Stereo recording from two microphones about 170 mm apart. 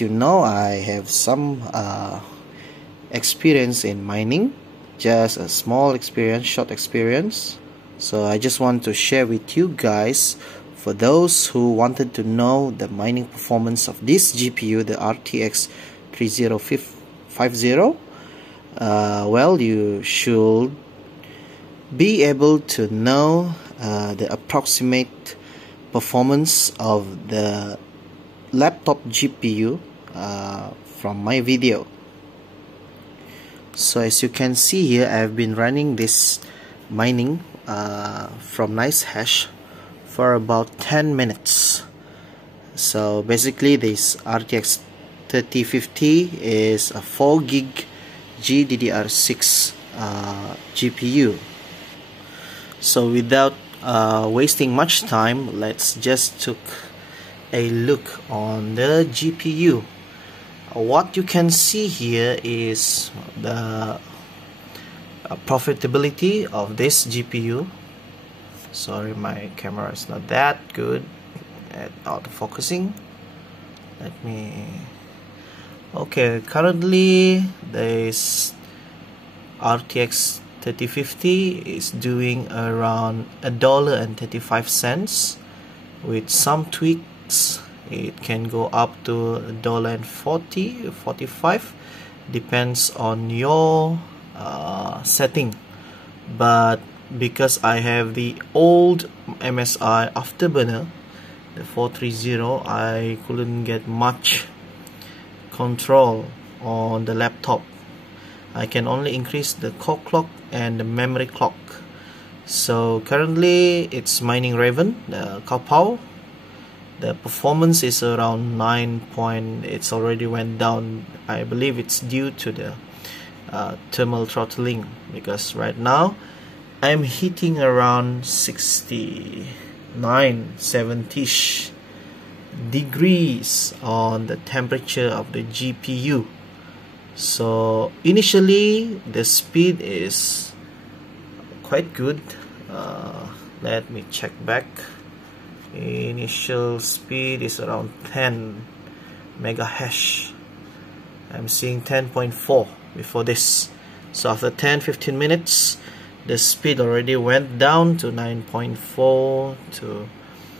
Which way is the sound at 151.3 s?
15° left (ahead or behind).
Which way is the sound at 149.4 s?
15° left (ahead or behind).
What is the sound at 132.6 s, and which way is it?
Speech, 15° left (ahead or behind).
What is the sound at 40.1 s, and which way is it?
Speech, 15° right (ahead or behind).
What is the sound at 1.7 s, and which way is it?
Speech, 15° right (ahead or behind).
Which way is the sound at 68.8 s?
Centre (ahead or behind).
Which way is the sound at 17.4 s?
10° right (ahead or behind).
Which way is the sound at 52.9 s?
Centre (ahead or behind).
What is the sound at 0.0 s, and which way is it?
Speech, 10° right (ahead or behind).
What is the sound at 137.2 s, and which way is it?
Speech, centre (ahead or behind).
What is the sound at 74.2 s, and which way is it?
Speech, 5° right (ahead or behind).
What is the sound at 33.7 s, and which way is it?
Speech, centre (ahead or behind).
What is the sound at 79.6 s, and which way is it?
Speech, 5° right (ahead or behind).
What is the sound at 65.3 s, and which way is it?
Speech, centre (ahead or behind).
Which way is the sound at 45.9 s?
Centre (ahead or behind).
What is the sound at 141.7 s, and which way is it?
Speech, 10° left (ahead or behind).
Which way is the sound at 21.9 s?
Centre (ahead or behind).